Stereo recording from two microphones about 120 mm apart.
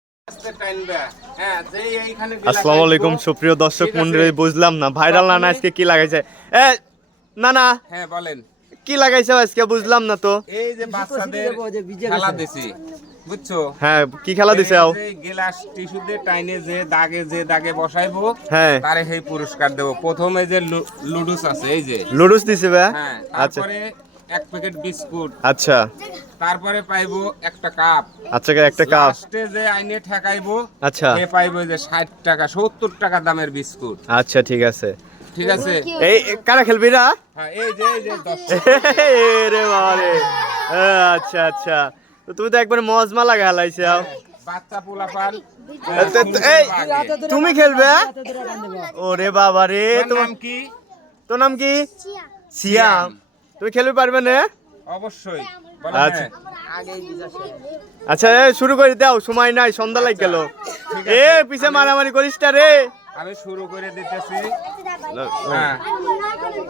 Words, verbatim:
আসসালামু আলাইকুম সুপ্রিয় দর্শক মন্ডলী, বুঝলাম না ভাইরাল নানা আজকে কি লাগাইছে? এ নানা, হ্যাঁ বলেন, কি লাগাইছো আজকে? বুঝলাম না তো। এই যে বাচ্চাদের খেলা দিছি, বুঝছো? হ্যাঁ, কি খেলা দিছে? আও গ্লাস টিস্যু দিয়ে টাইনে যে দাগে যে দাগে বসাইবো, হ্যাঁ, তারে সেই পুরস্কার দেব। প্রথমে যে লুডুস আছে, এই যে লুডুস দিছে ভাই। হ্যাঁ, তারপরে এক প্যাকেট বিস্কুট। আচ্ছা, তারপরে পাইবো একটা কাপ। আচ্ছা, একটা কাপ। লাস্টে যে আইনে ঠেকাইবো, আচ্ছা, এ পাইবো যে ষাট টাকা সত্তর টাকা দামের বিস্কুট। আচ্ছা, ঠিক আছে ঠিক আছে। এই কারা খেলবি না? হ্যাঁ, এই যে এই যে দর্শক। রে বাবা রে, আচ্ছা আচ্ছা, তো তুমি তো একবার মজমা লাগা হালাইছে। আও বাচ্চা পোলাপান, এই তুমি খেলবে? ওরে বাবা রে, তোমার নাম কি? তোর নাম কি? সিয়াম। তুমি খেলতে পারবে না? অবশ্যই। আচ্ছা আচ্ছা, শুরু করে দাও, সময় নাই, সন্ধ্যা লাগ গেল। এ পিছে মারামারি করিস না রে। আমি শুরু করে দিতেছি। হ্যাঁ,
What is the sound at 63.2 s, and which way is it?
Speech, 30° left (ahead or behind).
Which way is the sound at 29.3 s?
45° left (ahead or behind).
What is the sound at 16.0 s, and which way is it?
Speech, 50° left (ahead or behind).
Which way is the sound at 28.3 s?
20° right (ahead or behind).